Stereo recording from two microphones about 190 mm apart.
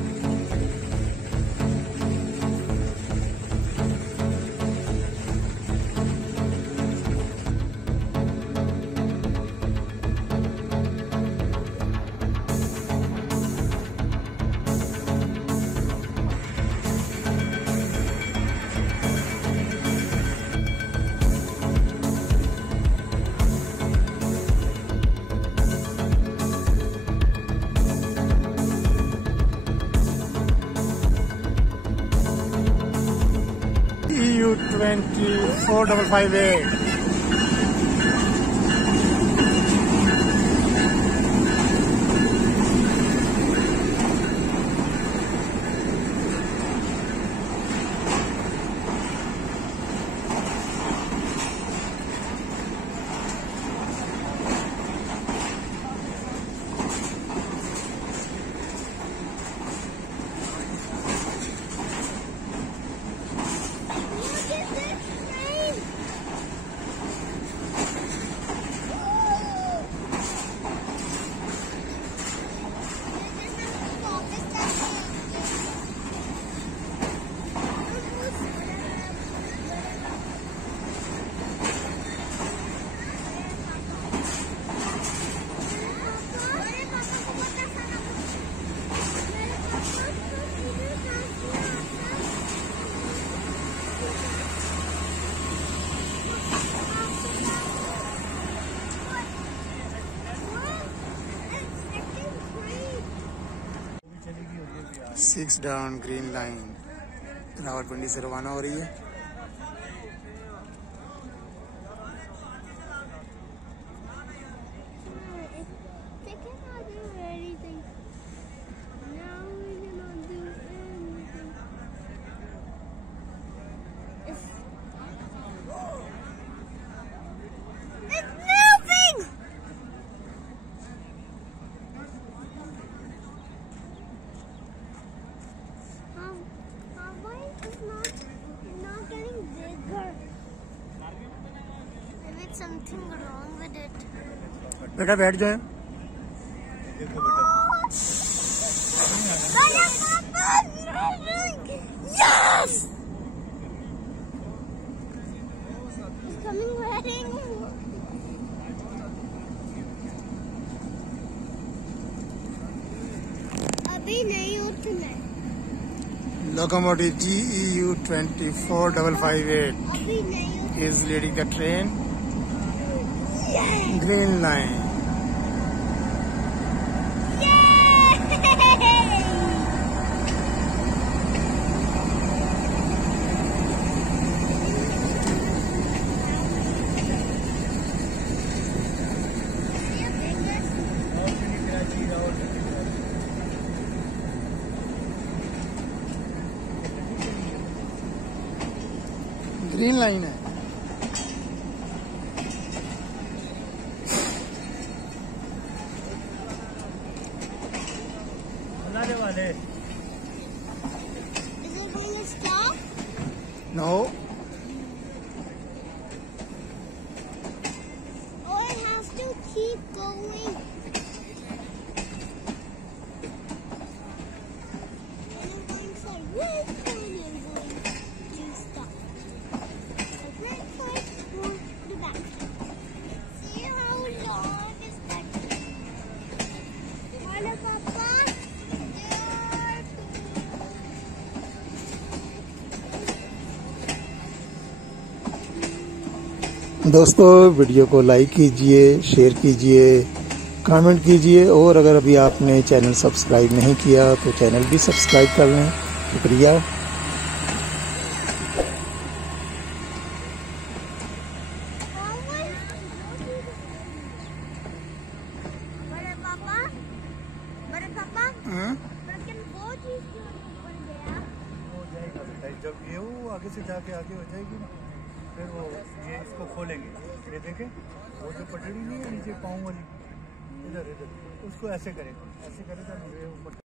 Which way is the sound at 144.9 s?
15° left (ahead or behind).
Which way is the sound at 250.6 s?
20° right (ahead or behind).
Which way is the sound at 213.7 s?
20° left (ahead or behind).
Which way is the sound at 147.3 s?
15° left (ahead or behind).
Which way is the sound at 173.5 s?
40° left (ahead or behind).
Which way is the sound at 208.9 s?
80° left.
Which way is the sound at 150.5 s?
5° left (ahead or behind).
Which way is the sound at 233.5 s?
45° left (ahead or behind).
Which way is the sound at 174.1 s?
15° left (ahead or behind).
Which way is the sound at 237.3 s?
40° left (ahead or behind).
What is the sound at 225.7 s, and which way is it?
Music, 30° left (ahead or behind).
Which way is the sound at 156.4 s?
20° left (ahead or behind).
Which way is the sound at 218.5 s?
35° left (ahead or behind).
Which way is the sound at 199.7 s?
25° left (ahead or behind).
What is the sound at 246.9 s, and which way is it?
Speech, 30° right (ahead or behind).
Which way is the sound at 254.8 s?
Centre (ahead or behind).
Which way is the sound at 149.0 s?
20° left (ahead or behind).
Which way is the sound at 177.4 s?
35° left (ahead or behind).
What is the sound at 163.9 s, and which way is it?
Vehicle, 45° left (ahead or behind).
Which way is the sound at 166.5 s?
20° left (ahead or behind).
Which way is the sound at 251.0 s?
30° right (ahead or behind).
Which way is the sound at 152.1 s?
30° left (ahead or behind).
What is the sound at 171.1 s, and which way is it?
Speech, 10° left (ahead or behind).